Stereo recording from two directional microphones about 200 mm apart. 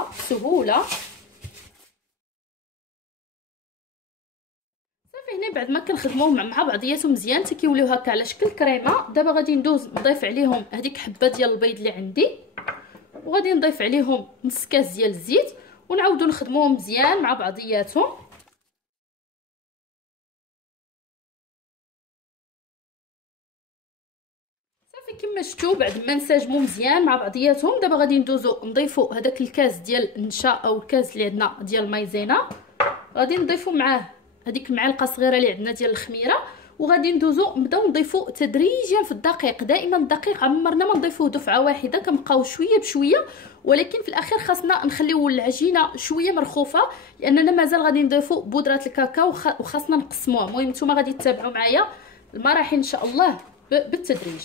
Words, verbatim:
بسهوله. صافي هنا بعد ما كنخدموهم مع بعضياتهم مزيان حتى كيوليو هكا على شكل كريمه. دابا غادي ندوز نضيف عليهم هذيك حبه ديال البيض اللي عندي، وغادي نضيف عليهم نص كاس ديال الزيت ونعاودو نخدموهم مزيان مع بعضياتهم. صافي كما شفتوا بعد ما نساجموا مزيان مع بعضياتهم، دابا غادي ندوزو نضيفوا هذاك الكاس ديال النشا او الكاس اللي عندنا ديال المايزينا، غادي نضيفوا معاه هذيك المعلقه صغيره اللي عندنا ديال الخميره، وغادي ندوزو نبداو نضيفوا تدريجيا في الدقيق. دائما الدقيق عمرنا ما نضيفوه دفعه واحده، كنبقاو شويه بشويه، ولكن في الاخير خاصنا نخليو العجينه شويه مرخوفه لاننا مازال غادي نضيفوا بودره الكاكاو وخاصنا نقسموها. المهم نتوما غادي تتابعوا معايا المراحل ان شاء الله بالتدريج.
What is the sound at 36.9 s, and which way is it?
A woman's voice, 50° left (ahead or behind).